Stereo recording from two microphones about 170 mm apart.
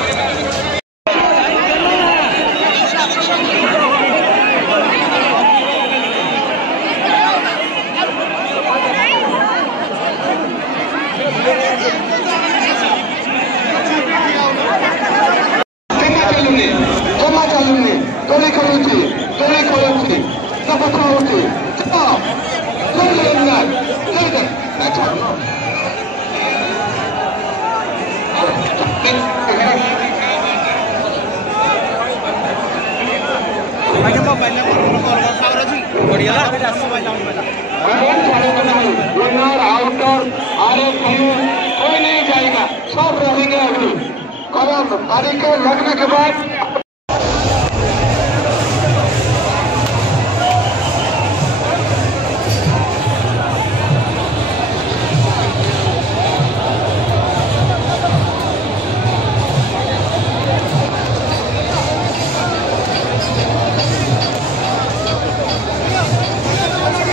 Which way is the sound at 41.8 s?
30° left (ahead or behind).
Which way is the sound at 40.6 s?
35° left (ahead or behind).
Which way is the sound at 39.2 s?
10° right (ahead or behind).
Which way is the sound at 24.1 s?
25° left (ahead or behind).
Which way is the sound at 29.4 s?
75° left (ahead or behind).